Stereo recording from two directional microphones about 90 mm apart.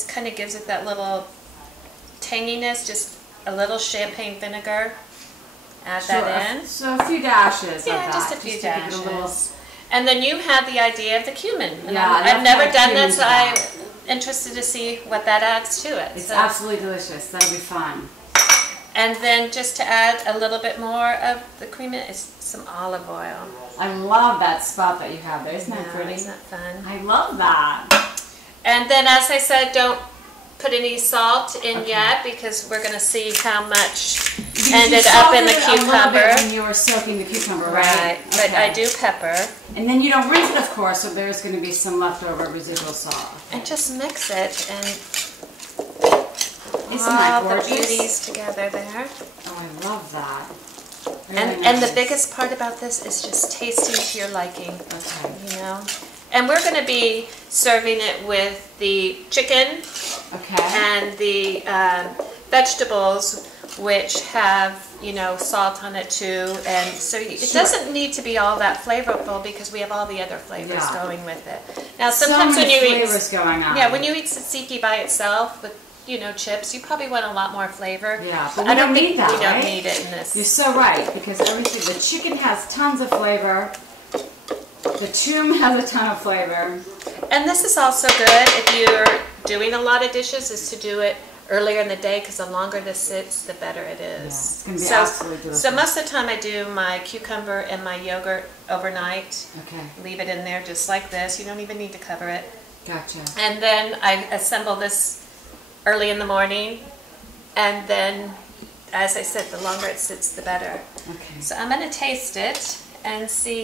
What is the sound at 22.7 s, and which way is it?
A woman's voice, centre (ahead or behind).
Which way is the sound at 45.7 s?
Centre (ahead or behind).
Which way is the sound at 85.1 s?
30° right (ahead or behind).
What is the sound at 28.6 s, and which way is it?
A woman's voice, centre (ahead or behind).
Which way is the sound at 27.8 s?
Centre (ahead or behind).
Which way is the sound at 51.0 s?
Centre (ahead or behind).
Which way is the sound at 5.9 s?
5° right (ahead or behind).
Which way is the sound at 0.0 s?
Centre (ahead or behind).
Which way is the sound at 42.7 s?
Centre (ahead or behind).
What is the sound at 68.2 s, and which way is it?
Speech, centre (ahead or behind).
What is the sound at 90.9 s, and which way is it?
A woman's voice, centre (ahead or behind).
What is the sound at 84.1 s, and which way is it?
Tick-tock, centre (ahead or behind).